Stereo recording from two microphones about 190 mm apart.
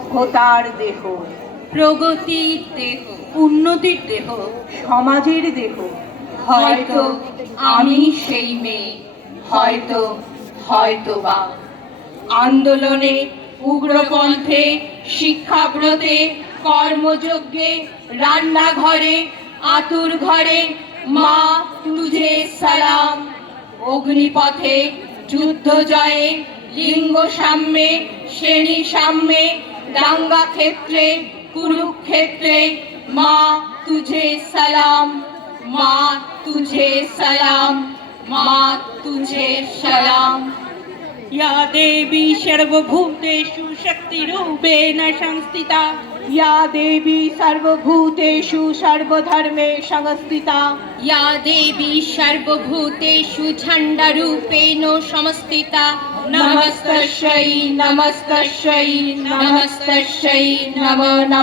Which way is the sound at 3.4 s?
10° right (ahead or behind).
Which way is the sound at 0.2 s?
10° right (ahead or behind).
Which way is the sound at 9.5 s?
10° right (ahead or behind).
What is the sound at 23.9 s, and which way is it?
A woman's voice, 30° right (ahead or behind).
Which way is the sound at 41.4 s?
25° right (ahead or behind).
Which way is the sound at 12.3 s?
30° right (ahead or behind).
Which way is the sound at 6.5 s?
10° right (ahead or behind).